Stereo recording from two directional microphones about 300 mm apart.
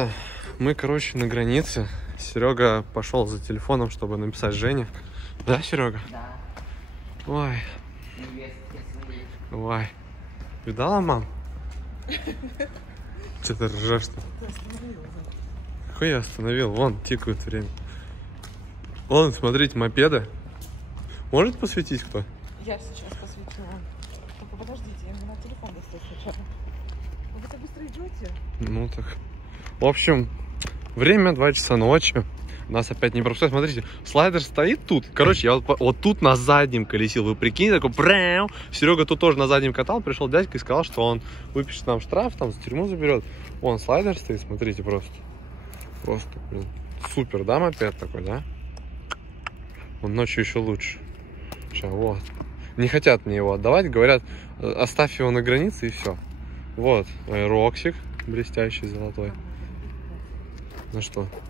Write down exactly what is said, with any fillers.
Мы, короче, на границе. Серега пошел за телефоном, чтобы написать Жене. Да, Серега? Да. Ой. Ой. Видала, мам? Че ты ржешь-то? Какой я остановил? Вон, тикает время. Вон, смотрите, мопеды. Может посветить кто? Я сейчас посвечу. Только подождите, я на телефон достаю сначала. Вы так быстро идете? Ну так. В общем, время два часа ночи. Нас опять не пропускают. Смотрите, слайдер стоит тут. Короче, я вот, вот тут на заднем колесил. Вы прикиньте, такой прям. Серега тут тоже на заднем катал. Пришел дядька и сказал, что он выпишет нам штраф, там за тюрьму заберет. Вон слайдер стоит, смотрите, просто. Просто, блин. Супер, да, мопед такой, да? Он ночью еще лучше. Сейчас, вот. Не хотят мне его отдавать. Говорят, оставь его на границе и все. Вот, роксик блестящий, золотой. Ну что?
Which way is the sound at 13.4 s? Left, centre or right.
Centre.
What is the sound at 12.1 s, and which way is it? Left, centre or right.
Speech, left.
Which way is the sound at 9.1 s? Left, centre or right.
Centre.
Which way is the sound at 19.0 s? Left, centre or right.
Centre.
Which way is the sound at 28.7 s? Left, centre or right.
Centre.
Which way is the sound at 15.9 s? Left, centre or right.
Centre.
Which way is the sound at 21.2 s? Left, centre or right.
Centre.